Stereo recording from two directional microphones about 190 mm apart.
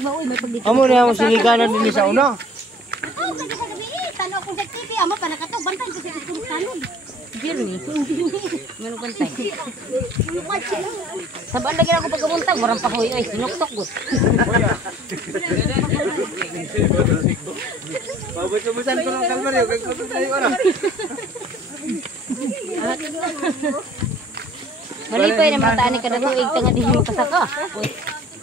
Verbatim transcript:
Amo na mo siliganan din sa una. Oo, kasi sa gabi tanaw ko sa T V amo pa nakato bantay ko sa itong kanon. Birni. Ngano bantay? Saban lagi ako pagkabuntag murang pahoy ay sinuktok gud. Babot-busan ko ng kalbaryo kag foto tayo ora. Malipay na mataan ni kada tuig tanga dihi mo kasaka.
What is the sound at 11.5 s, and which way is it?
Speech, 10° right (ahead or behind).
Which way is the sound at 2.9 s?
60° right (ahead or behind).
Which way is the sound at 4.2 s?
15° left (ahead or behind).